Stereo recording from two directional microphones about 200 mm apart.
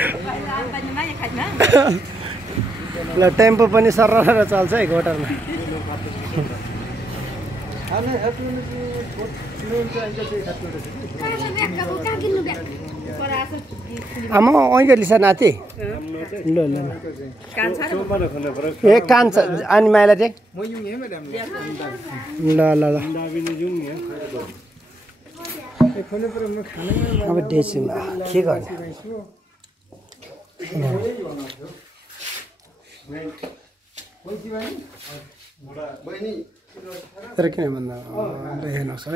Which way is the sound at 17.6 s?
15° left (ahead or behind).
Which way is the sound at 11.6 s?
20° left (ahead or behind).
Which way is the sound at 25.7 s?
Centre (ahead or behind).